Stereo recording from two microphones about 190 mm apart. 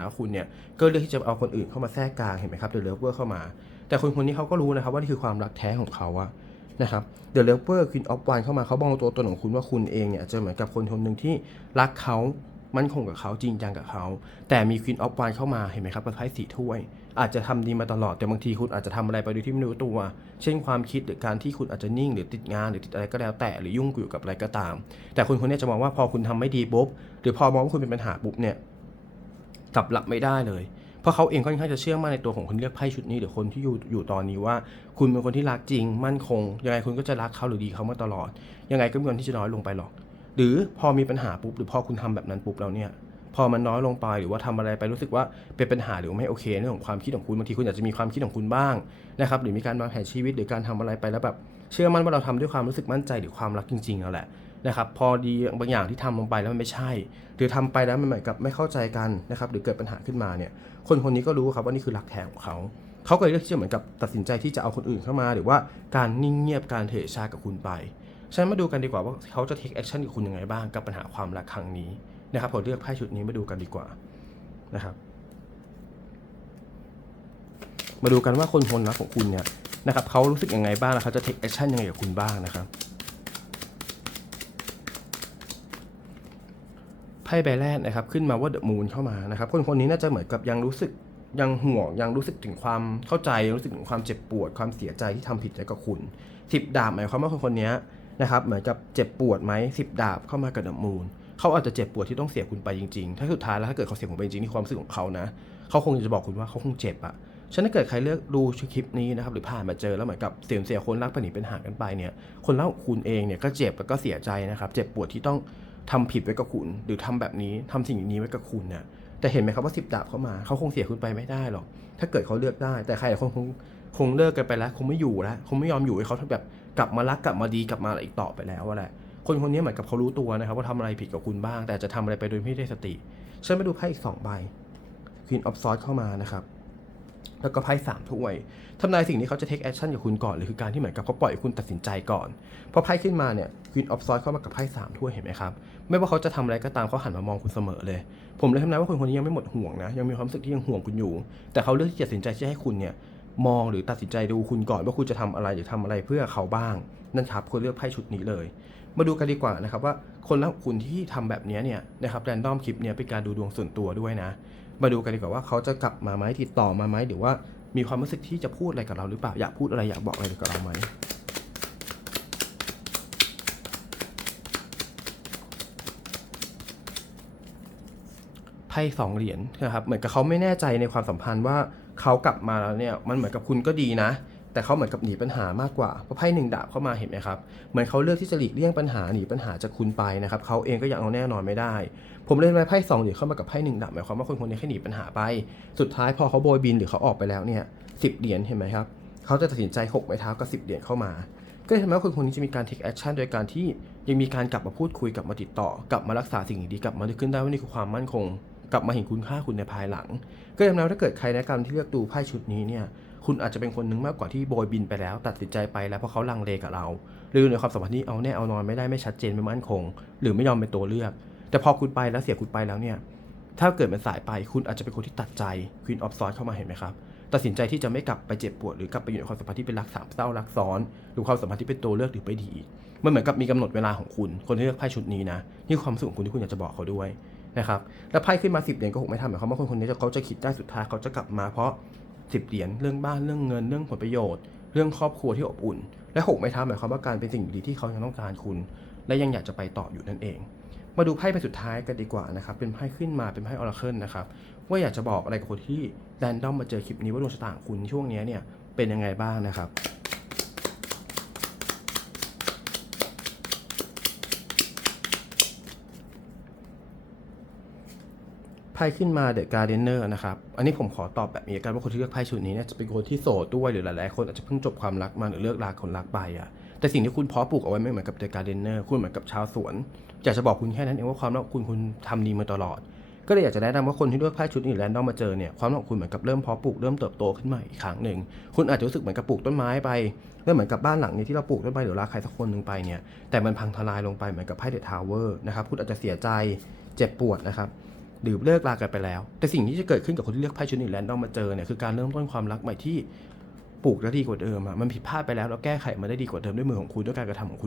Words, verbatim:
คุณเนี่ยก็เลือกที่จะเอาคนอื่นเข้ามาแทรกกลางเห็นไหมครับเดอะเลิฟเวอร์เข้ามาแต่คนคนนี้เขาก็รู้นะครับว่านี่คือความรักแท้ของเขาอะนะครับเดอะเลิฟเวอร์ควีนออฟวันเข้ามาเขามองตัวตนของคุณว่าคุณเองเนี่ยจะเหมือนกับคนคนหนึ่งที่รักเขามั่นคงกับเขาจริงจังกับเขาแต่มีควีนออฟวันเข้ามาเห็นไหมครับกับไพ่สี่ถ้วยอาจจะทำดีมาตลอดแต่บางทีคุณอาจจะทำอะไรไปโดยที่ไม่รู้ตัวเช่นความคิดหรือการที่คุณอาจจะนิ่งหรือติดงานหรือติดอะไรก็แล้วแต่หรือยุ่งอยู่กับอะไรก็ตามแต่คนคนนี้จะมองว่าพอคุณทำไม่ดีปุ๊บหรือพอมองว่าคุณเป็นปัญหาปุ๊บเนี่ยกลับหลับไม่ได้เลยเพราะเขาเองค่อนข้างจะเชื่อมั่นในตัวของคนเลือกไพ่ชุดนี้หรือคนที่อยู่อยู่ตอนนี้ว่าคุณเป็นคนที่รักจริงมั่นคงยังไงคุณก็จะรักเขาหรือดีเขามาตลอดยังไงก็ไม่มีวันที่จะน้อยลงไปหรอกหรือพอมีปัญหาปุ๊บหรือพอคุณทำแบบนั้นปุ๊บแล้วเนี่ยพอมันน้อยลงไปหรือว่าทำอะไรไปรู้สึกว่าเป็นปัญหาหรือไม่โอเคเรื่องของความคิดของคุณบางทีคุณอาจจะมีความคิดของคุณบ้างนะครับหรือมีการวางแผนชีวิตหรือการทำอะไรไปแล้วแบบเชื่อมั่นว่าเราทำด้วยความรู้สึกมั่นใจหรือความรักจริงๆแล้วแหละนะครับพอดีบางอย่างที่ทำลงไปแล้วมันไม่ใช่หรือทำไปแล้วมันเหมือนกับไม่เข้าใจกันนะครับหรือเกิดปัญหาขึ้นมาเนี่ยคนคนนี้ก็รู้ครับว่านี่คือรักแท้ของเขาเขาก็เลยเลือกที่จะเหมือนกับตัดสินใจที่จะเอาคนอื่นเข้ามาหรือว่าการนิ่งเงียบการเทชากับคุณไปฉะนั้นมาดูกันดีกว่าว่าเขาจะ take action กับคุณยังไงบ้างกับปัญหาความรักครั้งนี้นะครับผมเลือกไพ่ชุดนี้มาดูกันดีกว่านะครับมาดูกันว่าคนคนรักของคุณเนี่ยนะครับเขารู้สึกยังไงบ้างแล้วเขาจะ take action ยังไงกับคุณบ้างนะครับไพ่ใบแรกนะครับขึ้นมาว่า The Moon เข้ามานะครับคนคนนี้น่าจะเหมือนกับยังรู้สึกยังห่วงยังรู้สึกถึงความเข้าใจรู้สึกถึงความเจ็บปวดความเสียใจที่ทำผิดใจกับคุณสิบดาบหมายความว่าคนคนนี้นะครับเหมือนกับเจ็บปวดไหมสิบดาบเข้ามากับ The Moonเขาอาจจะเจ็บปวดที่ต้องเสียคุณไปจริงๆถ้าสุดท้ายแล้วถ้าเกิดเขาเสียคุณไปจริงนี่ความรู้สึกของเขานะเขาคงจะบอกคุณว่าเขาคงเจ็บอ่ะฉะนั้นถ้าเกิดใครเลือกดูคลิปนี้นะครับหรือผ่านมาเจอแล้วเหมือนกับเสียเสียคนรักเป็นหนีเป็นห่างกันไปเนี่ยคนรักคุณเองเนี่ยก็เจ็บแล้วก็เสียใจนะครับเจ็บปวดที่ต้องทำผิดไว้กับคุณหรือทำแบบนี้ทำสิ่งนี้ไว้กับคุณเนี่ยแต่เห็นไหมครับว่าสิบดาบเข้ามาเขาคงเสียคุณไปไม่ได้หรอกถ้าเกิดเขาเลือกได้แต่ใครคงคงคงเลิกกันไปแล้วคงไม่อยู่แล้วคงไม่ยอมอยู่ให้เขาแบบกลับมารักกลับมาดีกลับมาอะไรอีกต่อไปแล้วแหละคนคนนี้เหมือนกับเขารู้ตัวนะครับว่าทำอะไรผิดกับคุณบ้างแต่จะทำอะไรไปโดยไม่ได้สติฉันไปดูไพ่อีกสองใบ Queen of Swords เข้ามานะครับแล้วก็ไพ่สามถ้วยทำนายสิ่งนี้เขาจะ take action กับคุณก่อนหรือคือการที่เหมือนกับเขาปล่อยคุณตัดสินใจก่อนพอไพ่ขึ้นมาเนี่ย Queen of Swords เข้ามากับไพ่สามถ้วยเห็นไหมครับไม่ว่าเขาจะทำอะไรก็ตามเขาหันมามองคุณเสมอเลยผมเลยทำนายว่าคนคนนี้ยังไม่หมดห่วงนะยังมีความรู้สึกที่ยังห่วงคุณอยู่แต่เขาเลือกที่จะตัดสินใจที่ให้คุณเนี่ยมองหรือตัดสินใจดูคุณก่อนว่าคุณจะทำอะไรหรือทำอะไรเพื่อเขาบ้างนั่นครับคุณเลือกไพ่ชุดนี้เลยมาดูกันดีกว่านะครับว่าคนรักคุณที่ทำแบบนี้เนี่ยนะครับแรนดอมคลิปเนี่ยเป็นการดูดวงส่วนตัวด้วยนะมาดูกันดีกว่าว่าเขาจะกลับมาไหมติดต่อมาไหมหรือว่ามีความรู้สึกที่จะพูดอะไรกับเราหรือเปล่าอยากพูดอะไรอยากบอกอะไรกับเราไหม ไพ่สองเหรียญนะครับเหมือนกับเขาไม่แน่ใจในความสัมพันธ์ว่าเขากลับมาแล้วเนี่ยมันเหมือนกับคุณก็ดีนะแต่เขาเหมือนกับหนีปัญหามากกว่าเพราะไพ่หนึ่งดาบเข้ามาเห็นไหมครับเหมือนเขาเลือกที่จะหลีกเลี่ยงปัญหาหนีปัญหาจากคุณไปนะครับเขาเองก็ยังเอาแน่นอนไม่ได้ผมเล่นไพ่สองเหรียญเข้ามากับไพ่หนึ่งดาบหมายความว่าคนคนนี้แค่หนีปัญหาไปสุดท้ายพอเขาโบยบินหรือเขาออกไปแล้วเนี่ยสิบเหรียญเห็นไหมครับเขาจะตัดสินใจหกไม้เท้ากับสิบเหรียญเข้ามาก็เลยทำให้คนคนนี้จะมีการ take action โดยการที่ยังมีการกลับมาพูดคุยกลับมาติดต่อกลับมารักษาสิ่งดีกลับมาดึกขึ้นได้ว่านี่คือความมั่นคงกลับมาเห็นคุณค่าคุณในภายหลังก็เลยทำให้ถ้าเกิดใครในการที่เลือกดูไพ่ชุดนี้เนี่ยคุณอาจจะเป็นคนนึงมากกว่าที่โบยบินไปแล้วตัดสินใจไปแล้วเพราะเขาลังเลกับเราหรือในความสัมพันธ์ที่เอาแน่เอานอนไม่ได้ไม่ชัดเจนไม่มั่นคงหรือไม่ยอมเป็นตัวเลือกแต่พอคุณไปแล้วเสียคุณไปแล้วเนี่ยถ้าเกิดมันสายไปคุณอาจจะเป็นคนที่ตัดใจ Queen of Swords เข้ามาเห็นไหมครับตัดสินใจที่จะไม่กลับไปเจ็บปวดหรือกลับไปอยู่ในความสัมพันธ์ที่เป็นรักสามเศร้ารักซ้อนหรือความสัมพันธ์ที่เป็นตัวเลือกหรือไม่ดีมันเหมือนกับมีกำหนดเวลาของคุณคนที่เลือกไพ่ชุดนี้นะนี่ความสุขของคุณที่คุณอยากจะบอกเขาด้วยนะครับแล้วไพ่ขึ้นมาสิบเหรียญก็คงไม่ทำหมายความว่าคนคนนี้เขาจะคิดได้สุดท้ายเขาจะกลับมาเพราะสิบเหรียญเรื่องบ้านเรื่องเงินเรื่องผลประโยชน์เรื่องครอบครัวที่อบอุ่นและหกไม้เท้าหมายความว่าการเป็นสิ่งดีที่เขายังต้องการคุณและยังอยากจะไปต่ออยู่นั่นเองมาดูไพ่ใบสุดท้ายกันดีกว่านะครับเป็นไพ่ขึ้นมาเป็นไพ่ออราเคิลนะครับว่าอยากจะบอกอะไรกับคนที่แรนดอมมาเจอคลิปนี้ว่าดวงชะตาของคุณช่วงนี้เนี่ยเป็นยังไงบ้างนะครับไพ่ขึ้นมา The Gardener นะครับอันนี้ผมขอตอบแบบนี้กันว่าคนที่เลือกไพ่ชุดนี้เนี่ยจะเป็นคนที่โสดด้วยหรือหลายๆคนอาจจะเพิ่งจบความรักมาหรือเลิกราคนรักไปอ่ะแต่สิ่งที่คุณเพาะปลูกเอาไว้ไม่เหมือนกับ The Gardener คุณเหมือนกับชาวสวนอยากจะบอกคุณแค่นั้นเองว่าความรักคุณคุณทำดีมาตลอดก็เลยอยากจะแนะนำว่าคนที่เลือกไพ่ชุดนี้แรนดอมมาเจอเนี่ยความรักของคุณเหมือนกับเริ่มเพาะปลูกเริ่มเติบโตขึ้นมาอีกครั้งหนึ่งคุณอาจจะรู้สึกเหมือนกับปลูกต้นไม้ไปเริ่มเหมือนกับบ้านหลังนี้ที่เราปลูกต้นไม้หรือรักใครสักคนหนึ่งไปเนี่ยแต่มันพังทลายลงไปเหมือนกับไพ่ The Tower นะครับคุณอาจจะเสียใจเจ็บปวดนะครับหรือเลิกรากันไปแล้วแต่สิ่งที่จะเกิดขึ้นกับคนที่เลือกไพ่ชุดนี้แรนดอมมาเจอเนี่ยคือการเริ่มต้นความรักใหม่ที่ปลูกแล้วดีกว่าเดิมอ่ะมันผิดพลาดไปแล้วเราแก้ไขมาได้ดีกว่าเดิมด้วยมือของคุณด้วยการกระทำของคุณ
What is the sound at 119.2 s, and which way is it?
Speech, 5° left (ahead or behind).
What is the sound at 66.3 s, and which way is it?
Speech, centre (ahead or behind).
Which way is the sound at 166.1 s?
40° left (ahead or behind).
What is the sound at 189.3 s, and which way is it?
Speech, 20° left (ahead or behind).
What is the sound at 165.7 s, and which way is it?
Speech, 20° left (ahead or behind).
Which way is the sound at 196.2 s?
50° left (ahead or behind).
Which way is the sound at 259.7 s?
5° left (ahead or behind).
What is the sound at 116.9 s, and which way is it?
Speech, 5° right (ahead or behind).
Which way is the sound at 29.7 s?
Centre (ahead or behind).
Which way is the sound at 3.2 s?
Centre (ahead or behind).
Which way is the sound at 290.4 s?
15° left (ahead or behind).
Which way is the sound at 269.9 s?
Centre (ahead or behind).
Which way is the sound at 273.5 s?
5° left (ahead or behind).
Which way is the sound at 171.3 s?
5° left (ahead or behind).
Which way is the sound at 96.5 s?
5° left (ahead or behind).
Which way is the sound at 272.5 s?
20° right (ahead or behind).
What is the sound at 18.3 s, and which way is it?
Speech, 10° right (ahead or behind).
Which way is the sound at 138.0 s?
Centre (ahead or behind).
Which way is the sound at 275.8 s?
10° right (ahead or behind).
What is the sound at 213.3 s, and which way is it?
Speech, 5° left (ahead or behind).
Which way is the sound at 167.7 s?
5° left (ahead or behind).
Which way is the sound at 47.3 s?
5° left (ahead or behind).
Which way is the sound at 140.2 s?
10° left (ahead or behind).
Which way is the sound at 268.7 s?
10° left (ahead or behind).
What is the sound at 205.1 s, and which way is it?
Speech, centre (ahead or behind).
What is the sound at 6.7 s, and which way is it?
A man's voice, 25° left (ahead or behind).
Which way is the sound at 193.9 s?
Centre (ahead or behind).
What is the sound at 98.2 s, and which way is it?
Speech, 15° left (ahead or behind).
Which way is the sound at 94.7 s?
10° left (ahead or behind).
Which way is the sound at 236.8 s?
Centre (ahead or behind).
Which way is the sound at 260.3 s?
5° left (ahead or behind).